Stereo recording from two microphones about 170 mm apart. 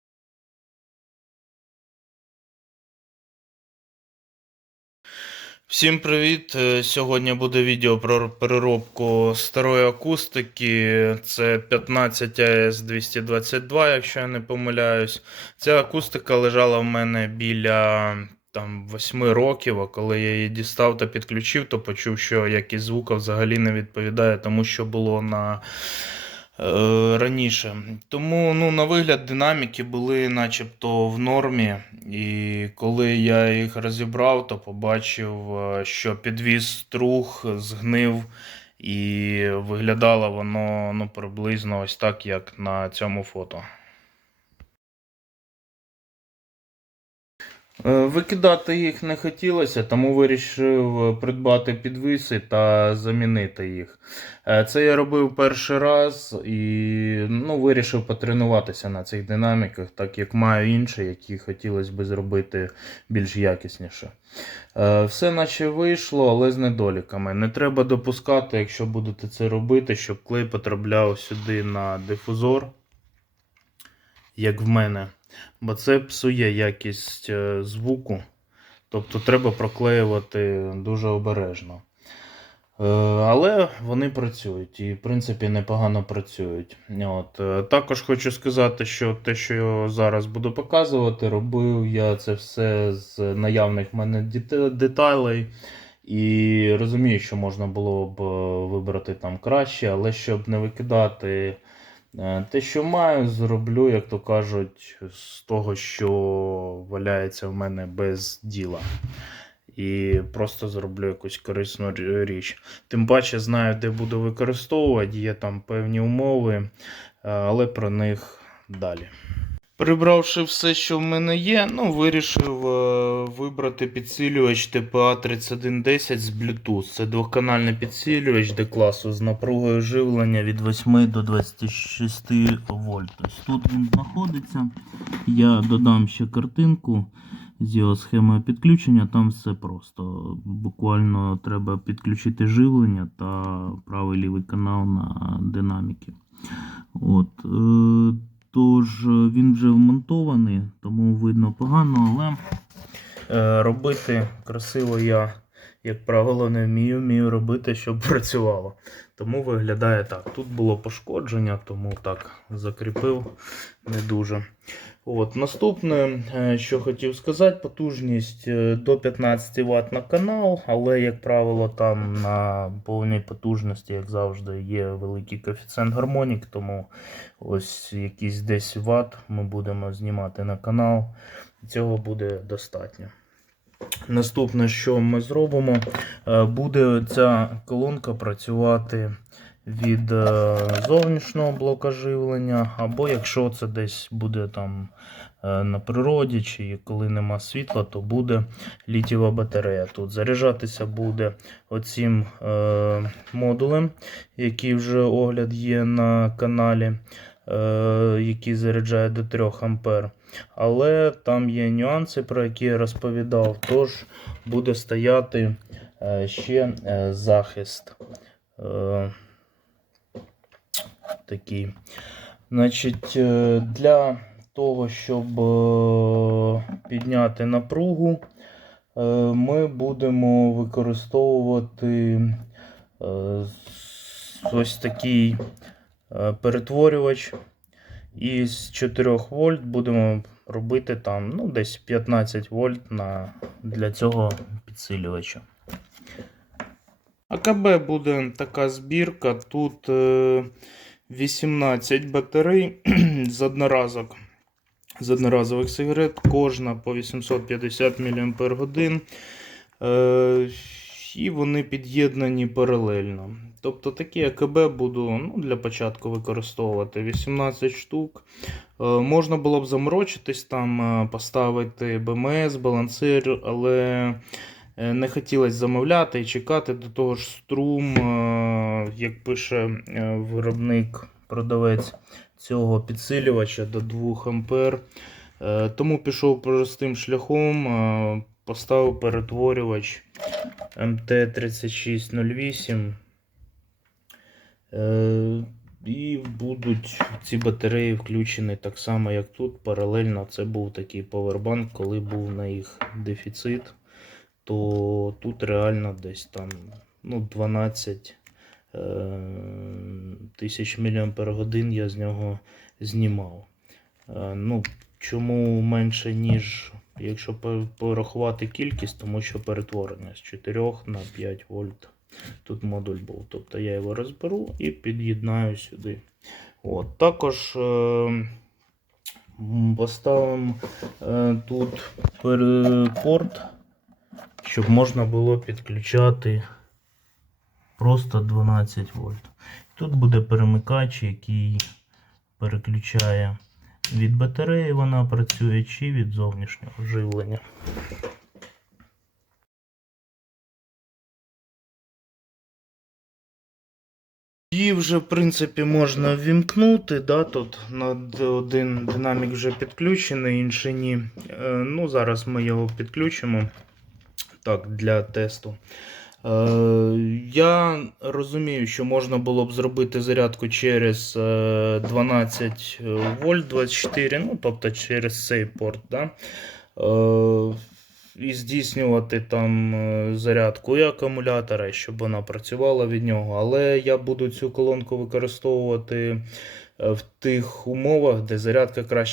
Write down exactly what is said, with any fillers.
Всім привіт! Сьогодні буде відео про переробку старої акустики. Це п'ятнадцять А С двісті двадцять два, якщо я не помиляюсь. Ця акустика лежала в мене біля там, восьми років, а коли я її дістав та підключив, то почув, що якість звуку взагалі не відповідає тому, що було на е, раніше. Тому ну, на вигляд динаміки були начебто в нормі. І коли я їх розібрав, то побачив, що підвіз струг, згнив, і виглядало воно ну, приблизно ось так, як на цьому фото. Викидати їх не хотілося, тому вирішив придбати підвіси та замінити їх. Це я робив перший раз і ну, вирішив потренуватися на цих динаміках, так як маю інші, які хотілося б зробити більш якісніше. Все наче вийшло, але з недоліками. Не треба допускати, якщо будете це робити, щоб клей потрапляв сюди на дифузор, як в мене. Бо це псує якість звуку, тобто треба проклеювати дуже обережно. Але вони працюють і в принципі непогано працюють. От. Також хочу сказати, що те, що я зараз буду показувати, робив я це все з наявних в мене деталей. І розумію, що можна було б вибрати там краще, але щоб не викидати те, що маю, зроблю, як то кажуть, з того, що валяється в мене без діла. І просто зроблю якусь корисну річ. Тим паче знаю, де буду використовувати, є там певні умови, але про них далі. Прибравши все, що в мене є, ну, вирішив вибрати підсилювач Т П А тридцять один десять з Bluetooth. Це двоканальний підсилювач D-класу з напругою живлення від восьми до двадцяти шести вольт. Тут він знаходиться. Я додам ще картинку з його схемою підключення. Там все просто. Буквально треба підключити живлення та правий-лівий канал на динаміки. От. Тож він вже вмонтований, тому видно погано, але е, робити красиво я, як правило, не вмію, вмію робити, щоб працювало. Тому виглядає так. Тут було пошкодження, тому так закріпив не дуже. От. Наступне, що хотів сказати, потужність до п'ятнадцяти ватт на канал, але, як правило, там на повній потужності, як завжди, є великий коефіцієнт гармонік, тому ось якісь десять ватт ми будемо знімати на канал, цього буде достатньо. Наступне, що ми зробимо, буде ця колонка працювати від зовнішнього блока живлення, або якщо це десь буде там на природі, чи коли нема світла, то буде літієва батарея. Тут заряджатися буде оцим е, модулем, який вже огляд є на каналі, е, який заряджає до трьох ампер. Але там є нюанси, про які я розповідав, тож буде стояти ще захист такий. Значить, для того, щоб підняти напругу, ми будемо використовувати ось такий перетворювач із чотирьох вольт, будемо робити там ну, десь п'ятнадцять вольт на, для цього підсилювача. АКБ буде така збірка, тут вісімнадцять батарей з одноразок, з одноразових сигарет, кожна по вісімсот п'ятдесят міліампер-годин, і вони під'єднані паралельно. Тобто такі АКБ буду ну, для початку використовувати вісімнадцять штук. Можна було б заморочитись, там поставити бе ем ес, балансир, але не хотілося замовляти і чекати, до того ж струм, як пише виробник, продавець цього підсилювача, до двох ампер. Тому пішов простим шляхом, поставив перетворювач ем те тридцять шість нуль вісім. І будуть ці батареї включені так само, як тут, паралельно. Це був такий повербанк, коли був на їх дефіцит, то тут реально десь там ну, дванадцять тисяч міліампер-годин я з нього знімав. Ну, чому менше, ніж якщо порахувати кількість, тому що перетворення з чотирьох на п'ять вольт. Тут модуль був, тобто я його розберу і під'єднаю сюди. От. Також е поставимо е тут порт, щоб можна було підключати просто дванадцять вольт. Тут буде перемикач, який переключає від батареї, вона працює, чи від зовнішнього живлення. Її вже, в принципі, можна ввімкнути, да, тут один динамік вже підключений, інший ні. Ну, зараз ми його підключимо так, для тесту. Я розумію, що можна було б зробити зарядку через дванадцять вольт двадцять чотири, ну, тобто через цей порт, да? І здійснювати там зарядку і акумулятора, щоб вона працювала від нього. Але я буду цю колонку використовувати в тих умовах, де зарядка краще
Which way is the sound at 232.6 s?
15° left (ahead or behind).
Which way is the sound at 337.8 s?
5° right (ahead or behind).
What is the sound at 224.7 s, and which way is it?
Speech, 10° right (ahead or behind).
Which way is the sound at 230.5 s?
15° left (ahead or behind).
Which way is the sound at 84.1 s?
20° right (ahead or behind).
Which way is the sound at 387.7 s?
20° right (ahead or behind).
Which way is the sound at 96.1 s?
20° right (ahead or behind).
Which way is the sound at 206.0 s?
Centre (ahead or behind).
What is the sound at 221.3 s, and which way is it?
Speech, centre (ahead or behind).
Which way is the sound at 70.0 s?
5° left (ahead or behind).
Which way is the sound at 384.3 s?
20° right (ahead or behind).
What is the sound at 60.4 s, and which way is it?
Speech, centre (ahead or behind).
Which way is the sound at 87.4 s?
Centre (ahead or behind).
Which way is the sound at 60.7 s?
20° right (ahead or behind).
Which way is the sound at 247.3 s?
Centre (ahead or behind).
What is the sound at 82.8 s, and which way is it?
Speech, 15° right (ahead or behind).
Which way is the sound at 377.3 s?
45° right (ahead or behind).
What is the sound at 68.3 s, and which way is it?
Speech, 10° right (ahead or behind).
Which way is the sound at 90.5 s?
20° right (ahead or behind).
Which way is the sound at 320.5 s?
10° right (ahead or behind).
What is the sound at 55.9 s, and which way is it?
Speech, 15° right (ahead or behind).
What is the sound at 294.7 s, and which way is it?
Speech, 20° right (ahead or behind).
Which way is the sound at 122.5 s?
15° right (ahead or behind).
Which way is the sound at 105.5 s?
Centre (ahead or behind).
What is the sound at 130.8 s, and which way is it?
Speech, 25° left (ahead or behind).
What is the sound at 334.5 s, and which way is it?
Speech, 20° left (ahead or behind).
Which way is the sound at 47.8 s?
15° right (ahead or behind).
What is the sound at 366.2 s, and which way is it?
Mantra, 15° right (ahead or behind).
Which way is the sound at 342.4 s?
5° right (ahead or behind).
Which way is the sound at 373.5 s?
5° left (ahead or behind).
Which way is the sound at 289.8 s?
10° right (ahead or behind).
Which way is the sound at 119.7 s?
10° left (ahead or behind).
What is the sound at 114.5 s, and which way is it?
Speech, centre (ahead or behind).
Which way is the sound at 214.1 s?
Centre (ahead or behind).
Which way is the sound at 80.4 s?
15° right (ahead or behind).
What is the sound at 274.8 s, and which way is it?
Speech, 5° right (ahead or behind).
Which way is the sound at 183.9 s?
Centre (ahead or behind).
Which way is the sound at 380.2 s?
10° right (ahead or behind).